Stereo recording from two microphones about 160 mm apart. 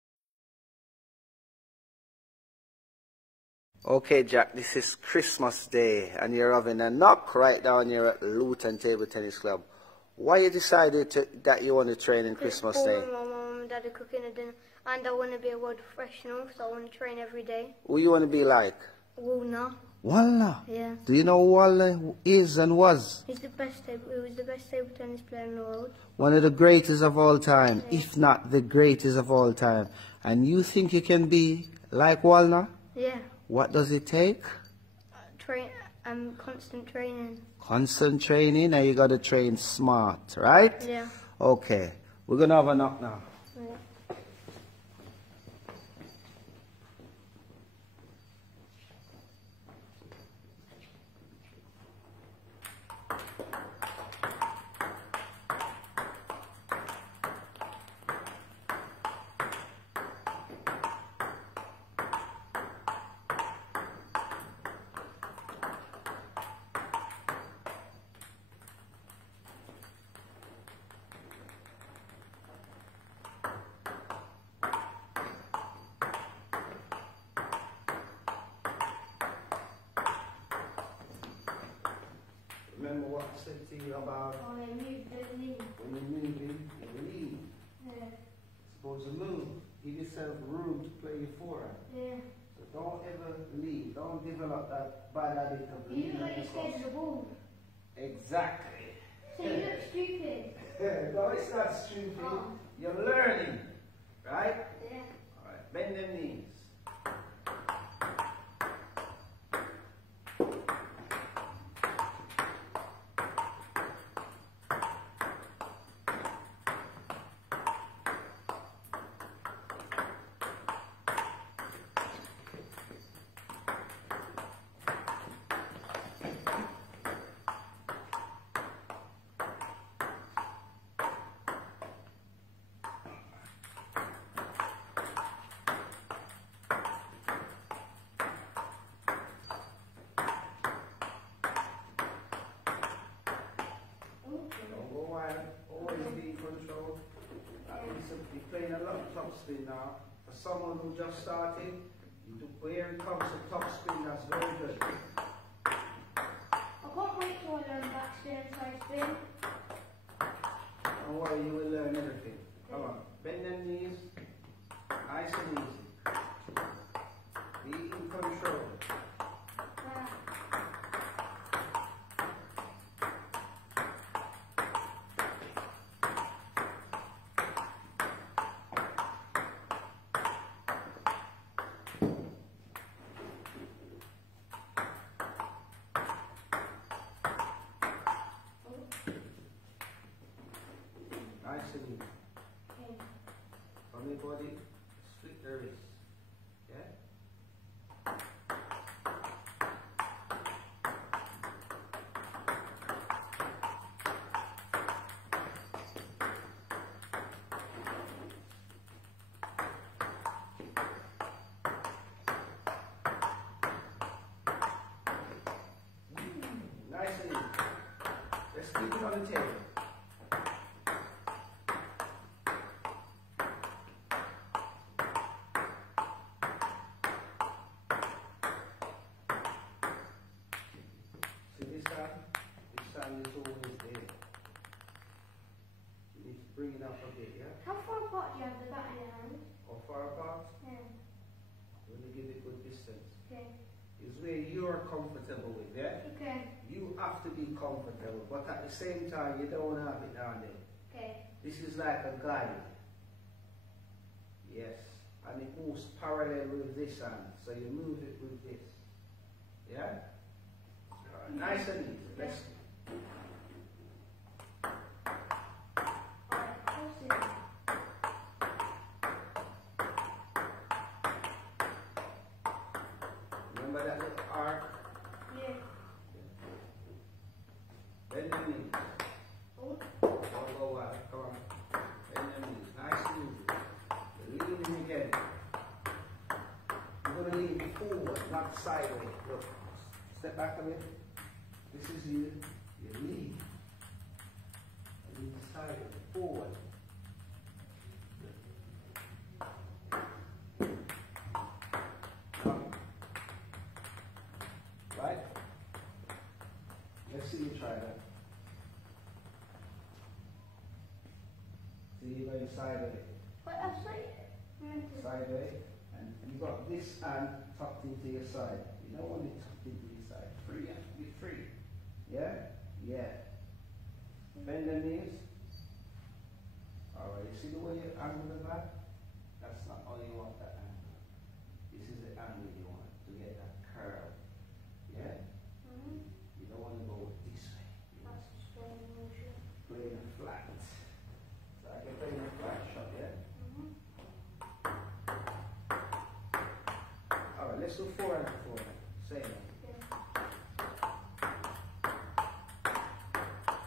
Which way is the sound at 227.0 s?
Centre (ahead or behind).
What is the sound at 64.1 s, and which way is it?
Ping, centre (ahead or behind).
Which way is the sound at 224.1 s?
Centre (ahead or behind).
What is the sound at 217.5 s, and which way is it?
Ping, centre (ahead or behind).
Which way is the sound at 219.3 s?
Centre (ahead or behind).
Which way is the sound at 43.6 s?
10° right (ahead or behind).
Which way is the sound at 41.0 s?
20° left (ahead or behind).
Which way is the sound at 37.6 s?
35° left (ahead or behind).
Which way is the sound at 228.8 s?
Centre (ahead or behind).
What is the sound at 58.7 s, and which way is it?
Ping, centre (ahead or behind).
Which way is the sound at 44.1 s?
15° right (ahead or behind).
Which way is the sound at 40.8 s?
Centre (ahead or behind).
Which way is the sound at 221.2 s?
Centre (ahead or behind).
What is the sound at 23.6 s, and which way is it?
A woman's voice, centre (ahead or behind).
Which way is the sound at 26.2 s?
35° left (ahead or behind).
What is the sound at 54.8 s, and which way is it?
Ping, 5° left (ahead or behind).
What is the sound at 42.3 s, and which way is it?
A woman's voice, centre (ahead or behind).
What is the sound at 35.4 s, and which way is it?
A woman's voice, centre (ahead or behind).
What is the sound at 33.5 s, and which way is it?
A man's voice, 30° left (ahead or behind).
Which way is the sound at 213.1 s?
5° left (ahead or behind).